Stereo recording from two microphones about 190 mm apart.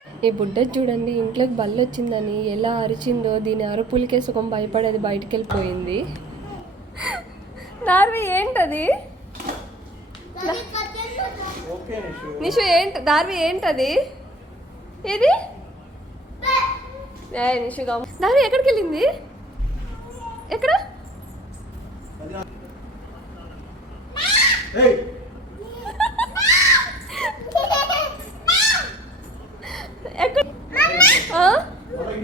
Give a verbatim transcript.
ఈ బుడ్డ చూడండి, ఇంట్లోకి బల్లి వచ్చిందని ఎలా అరిచిందో. దీని అరుపులకే సుఖం భయపడేది బయటికి వెళ్ళిపోయింది. దార్వి ఏంటది? నిషు ఏంట దార్వి ఏంటది? ఏది ఏ నిషు దార్వి ఎక్కడికి వెళ్ళింది? ఎక్కడ? ఎక్కడ?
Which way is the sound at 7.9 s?
10° left (ahead or behind).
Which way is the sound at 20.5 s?
Centre (ahead or behind).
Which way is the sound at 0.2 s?
25° right (ahead or behind).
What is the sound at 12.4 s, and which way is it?
A woman's voice, centre (ahead or behind).